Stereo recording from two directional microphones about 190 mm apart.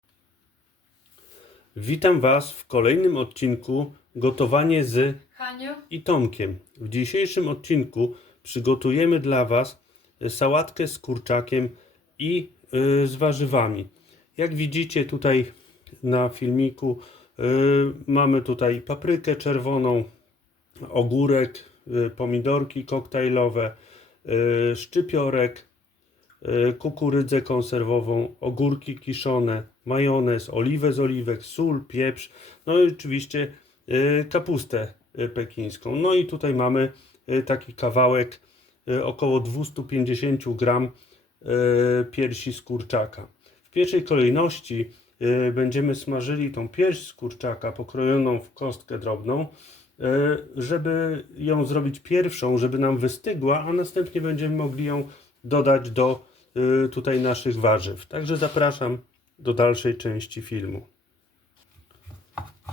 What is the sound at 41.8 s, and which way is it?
Speech, 35° left (ahead or behind).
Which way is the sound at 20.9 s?
35° left (ahead or behind).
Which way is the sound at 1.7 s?
30° left (ahead or behind).